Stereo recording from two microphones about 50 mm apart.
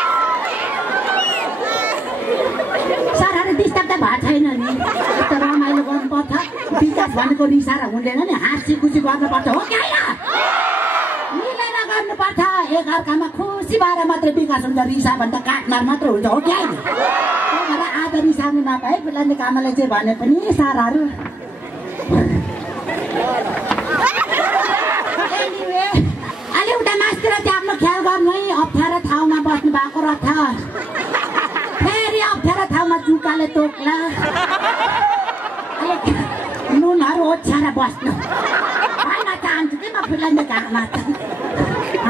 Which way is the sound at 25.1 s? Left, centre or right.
Right.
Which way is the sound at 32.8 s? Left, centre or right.
Right.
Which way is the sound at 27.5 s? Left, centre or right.
Left.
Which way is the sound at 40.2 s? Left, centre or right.
Right.